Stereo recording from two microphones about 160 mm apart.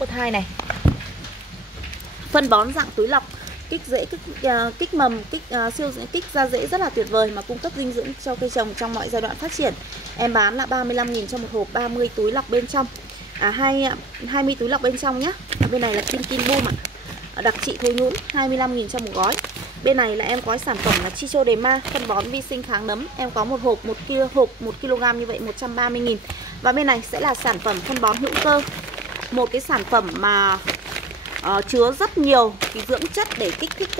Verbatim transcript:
hai này. Phân bón dạng túi lọc, kích rễ, kích, uh, kích mầm, kích uh, siêu kích ra rễ rất là tuyệt vời mà cung cấp dinh dưỡng cho cây trồng trong mọi giai đoạn phát triển. Em bán là ba mươi lăm nghìn cho một hộp, ba mươi túi lọc bên trong. À hai, hai mươi túi lọc bên trong nhá. Ở bên này là Kim Kim Boom ạ. À. Đặc trị thối nhũn, hai mươi lăm nghìn cho một gói. Bên này là em có sản phẩm là Trichoderma, phân bón vi sinh kháng nấm. Em có một hộp, một kilo, hộp một ki lô gam như vậy, một trăm ba mươi nghìn. Và bên này sẽ là sản phẩm phân bón hữu cơ. Một cái sản phẩm mà uh, chứa rất nhiều cái dưỡng chất để kích thích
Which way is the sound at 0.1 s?
5° right (ahead or behind).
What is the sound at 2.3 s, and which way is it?
Speech, 10° right (ahead or behind).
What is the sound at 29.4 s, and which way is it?
Speech, 25° right (ahead or behind).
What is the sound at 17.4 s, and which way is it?
Speech, 25° right (ahead or behind).